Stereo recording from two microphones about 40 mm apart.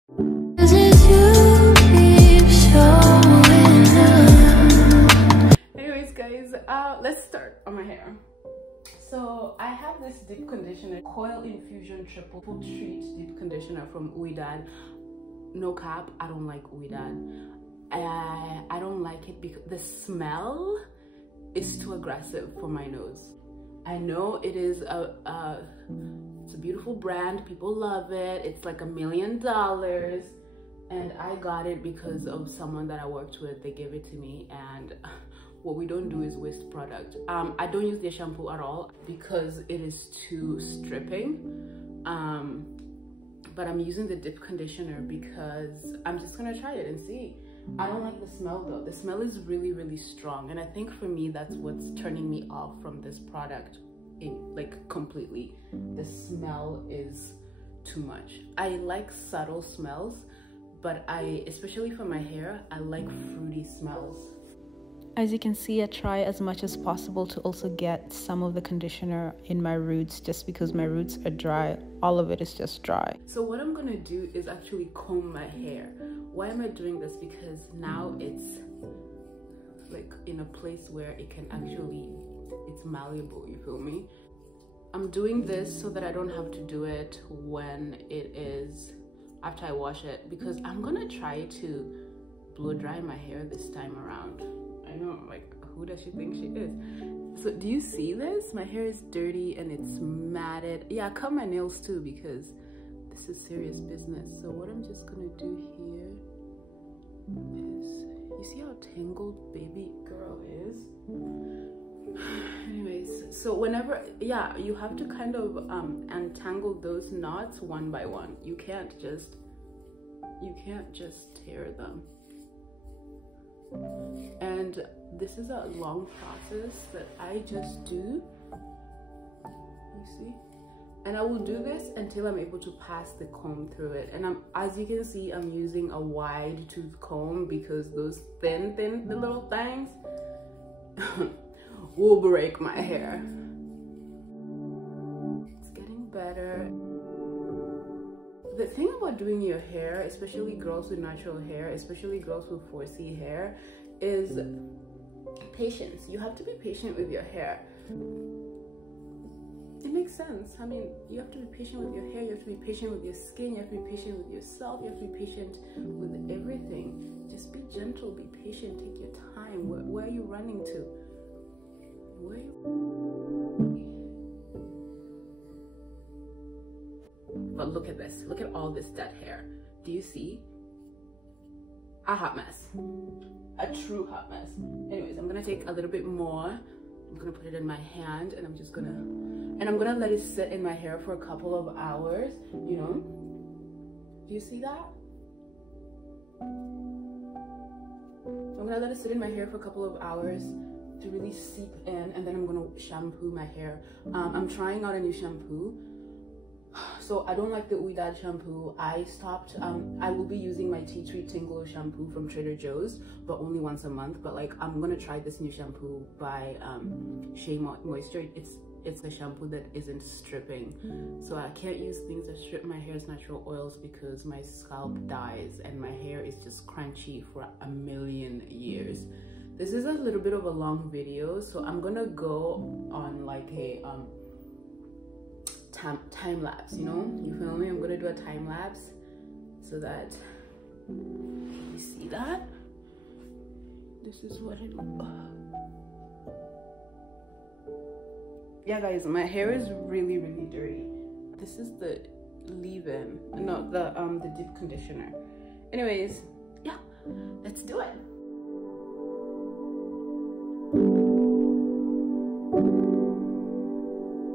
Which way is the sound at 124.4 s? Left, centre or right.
Right.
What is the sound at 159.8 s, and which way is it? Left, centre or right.
A woman's voice, right.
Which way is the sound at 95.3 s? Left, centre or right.
Right.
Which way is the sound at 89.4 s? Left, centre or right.
Right.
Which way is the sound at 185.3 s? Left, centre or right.
Right.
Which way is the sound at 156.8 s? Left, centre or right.
Right.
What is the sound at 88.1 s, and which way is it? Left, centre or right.
Music, centre.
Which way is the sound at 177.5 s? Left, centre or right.
Right.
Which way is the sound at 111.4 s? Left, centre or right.
Right.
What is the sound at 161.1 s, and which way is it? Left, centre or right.
A woman's voice, right.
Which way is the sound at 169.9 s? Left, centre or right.
Right.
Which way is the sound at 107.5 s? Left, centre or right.
Right.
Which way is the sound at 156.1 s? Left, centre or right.
Right.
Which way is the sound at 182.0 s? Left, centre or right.
Right.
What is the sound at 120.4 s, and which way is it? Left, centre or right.
Speech, right.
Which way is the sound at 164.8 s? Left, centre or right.
Right.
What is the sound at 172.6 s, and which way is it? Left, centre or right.
Music, centre.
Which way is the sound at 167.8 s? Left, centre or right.
Right.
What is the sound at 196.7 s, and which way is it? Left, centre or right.
Singing bowl, centre.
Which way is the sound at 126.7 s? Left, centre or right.
Right.